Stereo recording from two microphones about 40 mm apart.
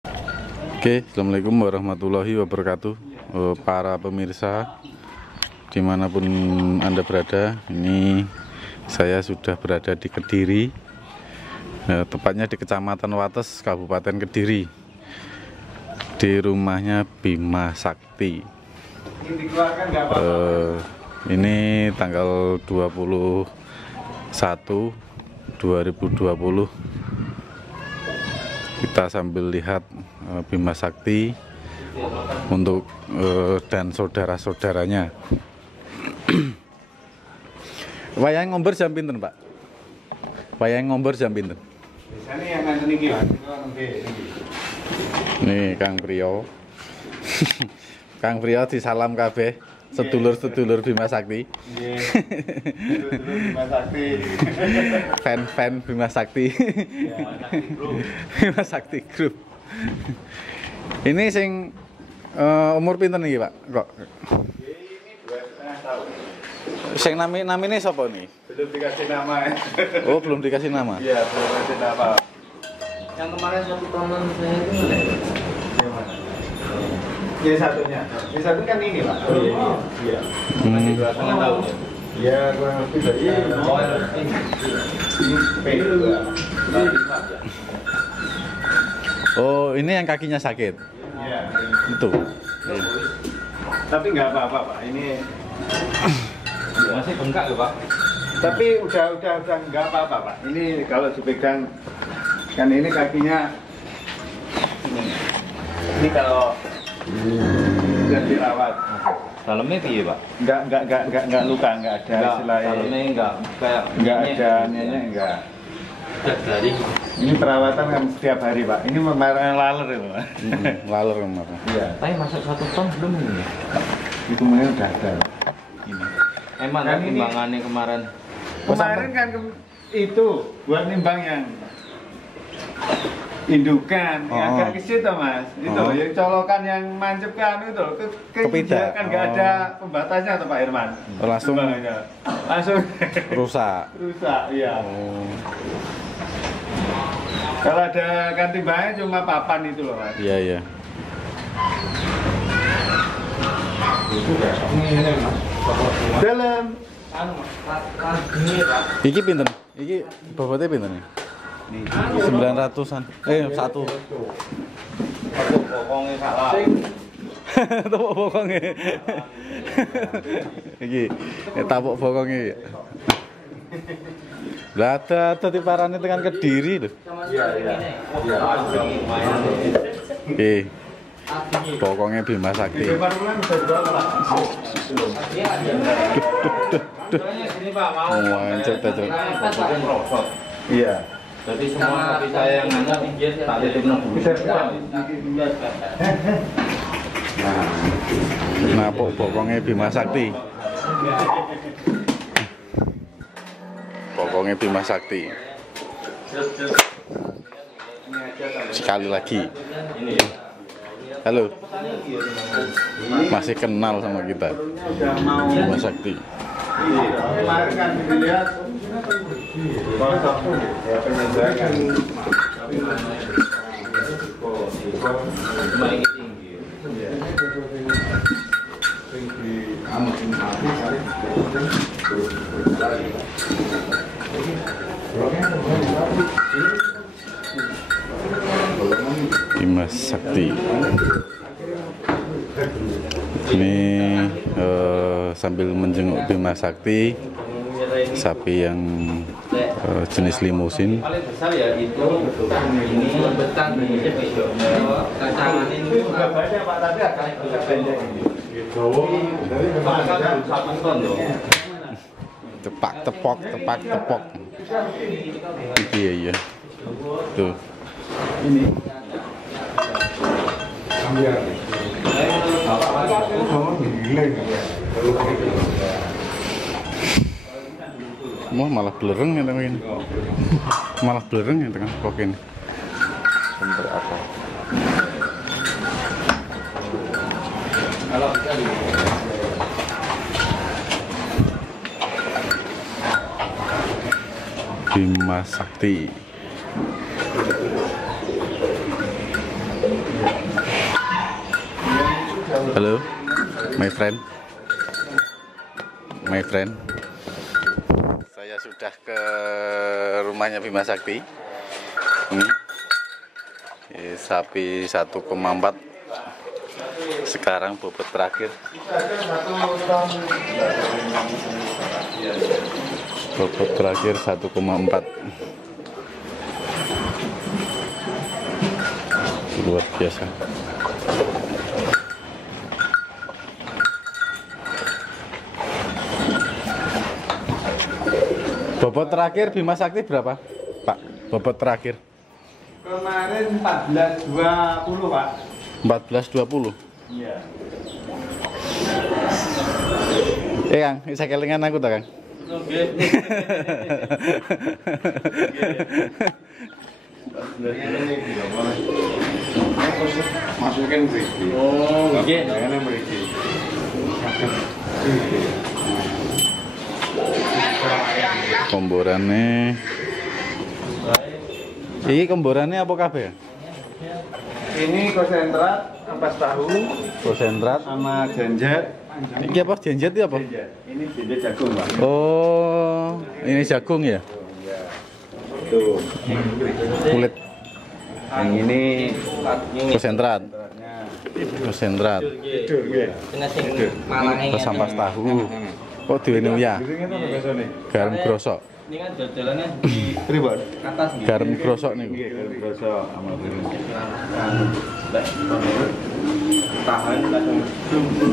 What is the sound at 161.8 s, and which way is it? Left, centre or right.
Speech, right.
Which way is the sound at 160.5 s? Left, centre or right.
Centre.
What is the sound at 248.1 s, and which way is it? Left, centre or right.
Speech, centre.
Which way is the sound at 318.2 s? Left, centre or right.
Centre.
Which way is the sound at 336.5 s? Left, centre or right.
Centre.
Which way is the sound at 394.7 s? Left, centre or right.
Centre.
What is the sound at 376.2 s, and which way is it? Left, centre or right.
Speech, left.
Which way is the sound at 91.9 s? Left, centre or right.
Centre.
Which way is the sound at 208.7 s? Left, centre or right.
Centre.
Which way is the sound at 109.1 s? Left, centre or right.
Centre.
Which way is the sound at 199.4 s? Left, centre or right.
Centre.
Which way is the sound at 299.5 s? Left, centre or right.
Centre.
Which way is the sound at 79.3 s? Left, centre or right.
Centre.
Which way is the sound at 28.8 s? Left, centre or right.
Centre.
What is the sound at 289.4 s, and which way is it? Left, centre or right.
Bird, centre.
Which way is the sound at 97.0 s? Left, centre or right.
Centre.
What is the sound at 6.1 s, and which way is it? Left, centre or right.
Speech, right.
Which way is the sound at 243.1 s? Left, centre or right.
Centre.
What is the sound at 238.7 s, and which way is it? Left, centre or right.
Music, centre.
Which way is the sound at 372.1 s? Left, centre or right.
Centre.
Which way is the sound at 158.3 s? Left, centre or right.
Right.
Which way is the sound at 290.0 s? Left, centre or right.
Centre.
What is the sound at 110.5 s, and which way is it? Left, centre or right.
A man's voice, centre.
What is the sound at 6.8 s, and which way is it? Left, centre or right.
Speech, right.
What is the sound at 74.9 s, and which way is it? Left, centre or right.
Speech, centre.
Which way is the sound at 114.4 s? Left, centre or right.
Centre.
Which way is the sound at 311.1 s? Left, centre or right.
Centre.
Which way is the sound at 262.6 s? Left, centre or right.
Right.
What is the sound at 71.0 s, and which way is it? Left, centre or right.
Speech, left.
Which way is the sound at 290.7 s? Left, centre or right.
Centre.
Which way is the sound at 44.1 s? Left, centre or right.
Centre.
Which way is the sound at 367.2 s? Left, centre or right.
Left.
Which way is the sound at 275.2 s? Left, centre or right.
Centre.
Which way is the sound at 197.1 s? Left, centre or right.
Centre.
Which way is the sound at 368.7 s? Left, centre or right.
Centre.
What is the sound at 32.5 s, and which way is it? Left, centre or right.
A man's voice, centre.